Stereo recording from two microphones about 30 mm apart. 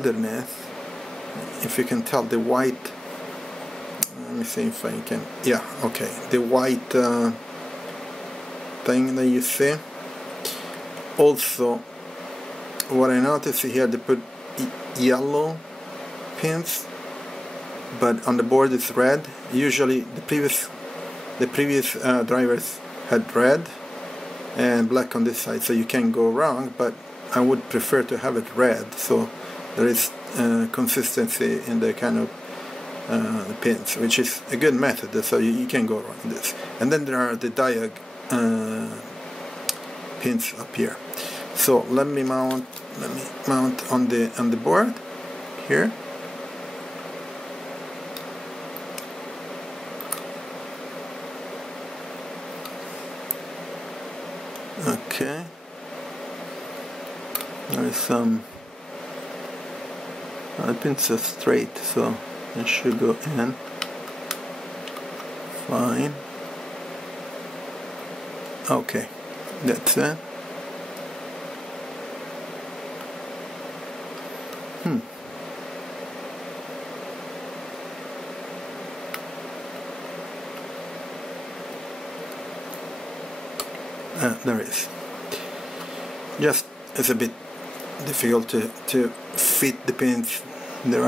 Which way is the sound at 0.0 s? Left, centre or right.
Centre.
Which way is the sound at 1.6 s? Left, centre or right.
Centre.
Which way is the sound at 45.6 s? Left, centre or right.
Centre.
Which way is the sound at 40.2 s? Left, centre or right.
Centre.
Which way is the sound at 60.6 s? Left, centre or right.
Centre.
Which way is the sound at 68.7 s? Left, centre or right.
Right.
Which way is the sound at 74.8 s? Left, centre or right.
Right.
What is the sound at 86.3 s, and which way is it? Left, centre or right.
Speech, centre.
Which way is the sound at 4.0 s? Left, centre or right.
Centre.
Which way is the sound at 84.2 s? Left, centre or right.
Right.